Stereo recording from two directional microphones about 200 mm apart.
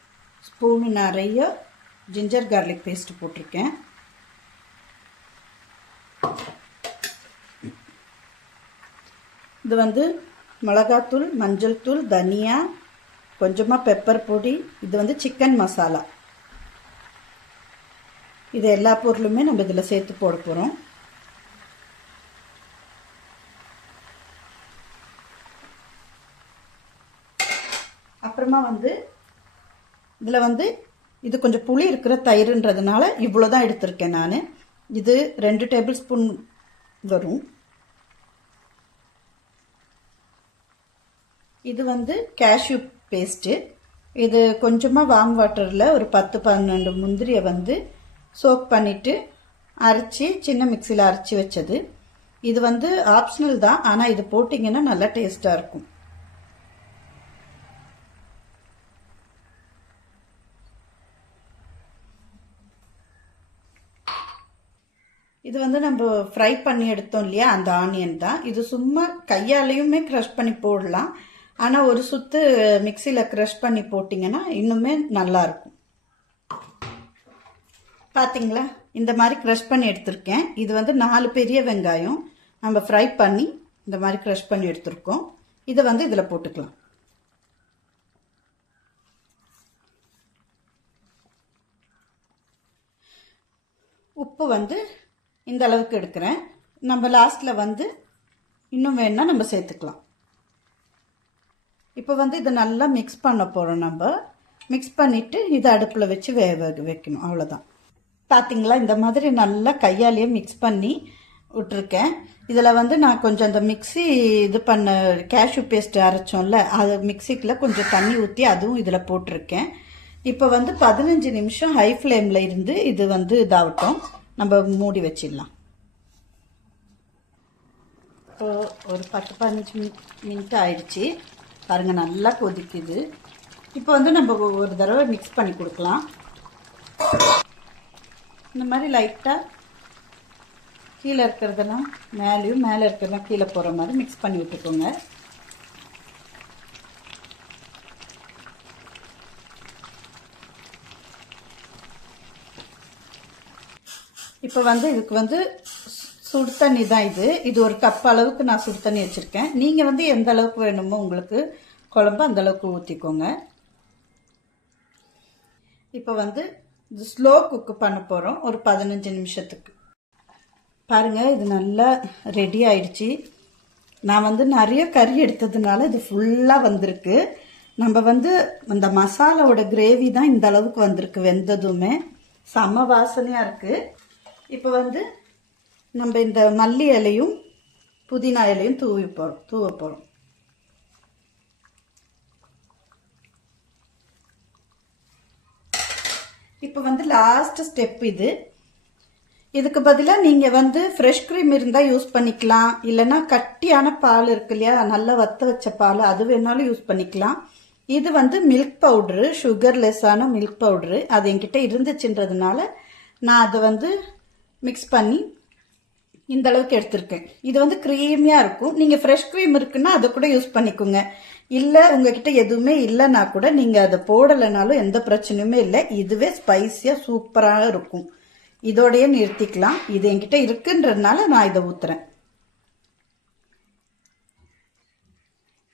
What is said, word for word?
Spoon நிறைய ginger garlic paste போட்டிருக்கேன். இது வந்து மிளகாத்தூள், மஞ்சள் தூள், தனியா, கொஞ்சமாக பெப்பர் பொடி. இது வந்து சிக்கன் மசாலா. இது எல்லா பொருளுமே நம்ம இதில் சேர்த்து போட போகிறோம். அப்புறமா வந்து இதில் வந்து இது கொஞ்சம் புளி இருக்கிற தயிர்ன்றதுனால இவ்வளோ தான் எடுத்திருக்கேன் நான். இது ரெண்டு டேபிள் ஸ்பூன் வரும். இது வந்து கேஷ்யூ பேஸ்ட்டு. இது கொஞ்சமாக வார்ம் வாட்டரில் ஒரு பத்து பன்னெண்டு முந்திரியை வந்து சோக் பண்ணிவிட்டு அரைச்சி சின்ன மிக்சியில் அரைச்சி வச்சது. இது வந்து ஆப்ஷனல் தான், ஆனால் இது போட்டிங்கன்னா நல்லா டேஸ்ட்டாக இருக்கும். இது வந்து நம்ம ஃப்ரை பண்ணி எடுத்தோம் இல்லையா, அந்த ஆனியன் தான். இது சும்மா கையாலையுமே க்ரஷ் பண்ணி போடலாம், ஆனால் ஒரு சுத்து மிக்சியில் க்ரஷ் பண்ணி போட்டிங்கன்னா இன்னுமே நல்லாயிருக்கும். பார்த்தீங்களா, இந்த மாதிரி க்ரஷ் பண்ணி எடுத்திருக்கேன். இது வந்து நாலு பெரிய வெங்காயம் நம்ம ஃப்ரை பண்ணி இந்த மாதிரி க்ரஷ் பண்ணி எடுத்திருக்கோம். இதை வந்து இதில் போட்டுக்கலாம். உப்பு வந்து இந்த அளவுக்கு எடுக்கிறேன். நம்ம லாஸ்ட்டில் வந்து இன்னும் வேணும்னா நம்ம சேர்த்துக்கலாம். இப்போ வந்து இதை நல்லா மிக்ஸ் பண்ண போகிறோம். நம்ம மிக்ஸ் பண்ணிவிட்டு இதை அடுப்பில் வச்சு வேக வைக்கணும், அவ்வளோதான். பார்த்தீங்களா, இந்த மாதிரி நல்லா கையாலேயே மிக்ஸ் பண்ணி விட்டுருக்கேன். இதில் வந்து நான் கொஞ்சம் அந்த மிக்ஸி இது பண்ண கேஷ்யூ பேஸ்ட் அரைச்சோம்ல, அது மிக்சிக்குள்ள கொஞ்சம் தண்ணி ஊற்றி அதுவும் இதில் போட்டிருக்கேன். இப்போ வந்து பதினஞ்சு நிமிஷம் ஹை ஃப்ளேமில் இருந்து இது வந்து இதாகட்டும், நம்ம மூடி வச்சிடலாம். இப்போ ஒரு பத்து பதினஞ்சு மினிட் ஆயிடுச்சு பாருங்கள், நல்லா கொதிக்குது. இப்போ வந்து நம்ம ஒரு தடவை மிக்ஸ் பண்ணி கொடுக்கலாம். இந்த மாதிரி லைட்டாக கீழே இருக்கிறதெல்லாம் மேலேயும் மேலே இருக்கிறதெல்லாம் கீழே போகிற மாதிரி மிக்ஸ் பண்ணி விட்டுக்கோங்க. இப்போ வந்து இதுக்கு வந்து சுடு தண்ணி தான் இது. இது ஒரு கப் அளவுக்கு நான் சுடு தண்ணி வச்சுருக்கேன். நீங்கள் வந்து எந்த அளவுக்கு வேணுமோ உங்களுக்கு குழம்பு அந்த அளவுக்கு ஊற்றிக்கோங்க. இப்போ வந்து இது ஸ்லோ குக்கு பண்ண போகிறோம் ஒரு பதினஞ்சு நிமிஷத்துக்கு. பாருங்கள், இது நல்லா ரெடி ஆயிடுச்சு. நான் வந்து நிறைய கறி எடுத்ததுனால இது ஃபுல்லாக வந்திருக்கு. நம்ம வந்து அந்த மசாலாவோட கிரேவி தான் இந்த அளவுக்கு வந்திருக்கு. வெந்ததுமே செம வாசனையாக இருக்குது. இப்போ வந்து நம்ம இந்த மல்லி இலையும் புதினா இலையும் தூவி போகிறோம் தூவ போகிறோம். இப்போ வந்து லாஸ்ட் ஸ்டெப் இது. இதுக்கு பதிலாக நீங்கள் வந்து ஃப்ரெஷ் க்ரீம் இருந்தால் யூஸ் பண்ணிக்கலாம், இல்லைன்னா கட்டியான பால் இருக்கு இல்லையா, நல்லா வத்த வச்ச பால், அது வேணாலும் யூஸ் பண்ணிக்கலாம். இது வந்து மில்க் பவுட்ரு, சுகர்லெஸ்ஸான மில்க் பவுட்ரு, அது என்கிட்ட இருந்துச்சுன்றதுனால நான் அதை வந்து மிக்ஸ் பண்ணி இந்த அளவுக்கு எடுத்திருக்கேன். இது வந்து க்ரீமியாக இருக்கும். நீங்கள் ஃப்ரெஷ் க்ரீம் இருக்குன்னா அதை கூட யூஸ் பண்ணிக்கோங்க. இல்லை உங்ககிட்ட எதுவுமே இல்லைன்னா கூட நீங்கள் அதை போடலைனாலும் எந்த பிரச்சனையுமே இல்லை. இதுவே ஸ்பைஸியாக சூப்பராக இருக்கும். இதோடையே நிறுத்திக்கலாம். இது என்கிட்ட இருக்குன்றதுனால நான் இதை ஊற்றுறேன்.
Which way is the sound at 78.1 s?
50° left (ahead or behind).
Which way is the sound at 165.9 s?
45° left (ahead or behind).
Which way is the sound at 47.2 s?
40° left (ahead or behind).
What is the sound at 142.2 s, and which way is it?
A woman's voice, 45° left (ahead or behind).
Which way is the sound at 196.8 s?
50° left (ahead or behind).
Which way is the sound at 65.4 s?
40° left (ahead or behind).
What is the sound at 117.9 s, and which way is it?
A woman's voice, 35° left (ahead or behind).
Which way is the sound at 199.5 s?
45° left (ahead or behind).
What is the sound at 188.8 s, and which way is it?
Speech, 55° left (ahead or behind).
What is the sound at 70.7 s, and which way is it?
Speech, 40° left (ahead or behind).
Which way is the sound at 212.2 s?
45° left (ahead or behind).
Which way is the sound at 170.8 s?
45° left (ahead or behind).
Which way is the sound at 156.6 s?
45° left (ahead or behind).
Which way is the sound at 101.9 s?
45° left (ahead or behind).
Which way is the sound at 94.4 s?
45° left (ahead or behind).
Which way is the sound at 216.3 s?
45° left (ahead or behind).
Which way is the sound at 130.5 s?
40° left (ahead or behind).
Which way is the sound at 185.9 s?
50° left (ahead or behind).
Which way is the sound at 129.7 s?
5° left (ahead or behind).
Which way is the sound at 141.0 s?
45° left (ahead or behind).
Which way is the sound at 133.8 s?
45° left (ahead or behind).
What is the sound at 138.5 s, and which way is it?
Speech, 45° left (ahead or behind).